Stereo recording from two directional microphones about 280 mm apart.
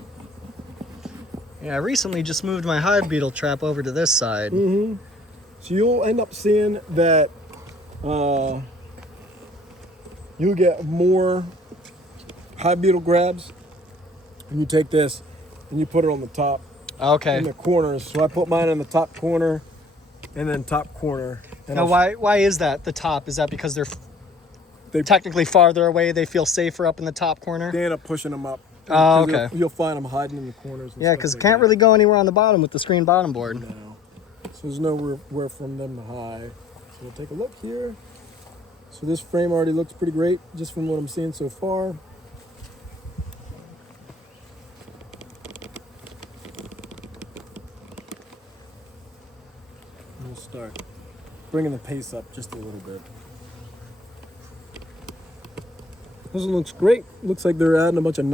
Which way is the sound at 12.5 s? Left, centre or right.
Right.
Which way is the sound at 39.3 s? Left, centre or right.
Centre.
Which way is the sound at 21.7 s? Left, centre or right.
Centre.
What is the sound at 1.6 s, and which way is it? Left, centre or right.
Speech, centre.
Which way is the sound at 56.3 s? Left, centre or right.
Centre.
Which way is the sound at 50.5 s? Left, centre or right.
Centre.